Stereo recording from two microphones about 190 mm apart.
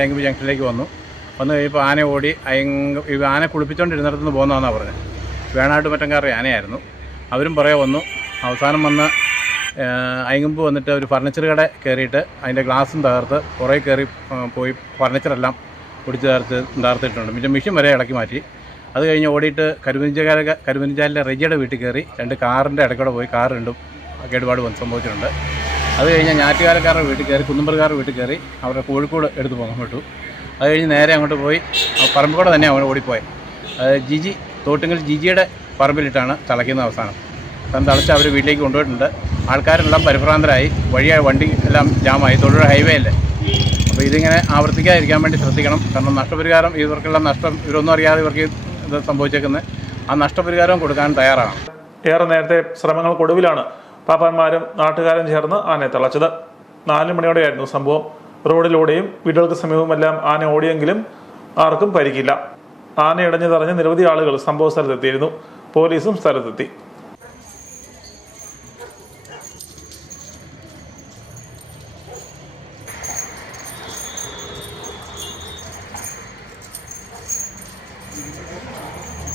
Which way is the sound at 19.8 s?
5° left (ahead or behind).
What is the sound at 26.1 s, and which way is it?
Speech, 5° left (ahead or behind).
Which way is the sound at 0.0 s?
5° left (ahead or behind).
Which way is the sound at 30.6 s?
Centre (ahead or behind).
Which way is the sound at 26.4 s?
20° left (ahead or behind).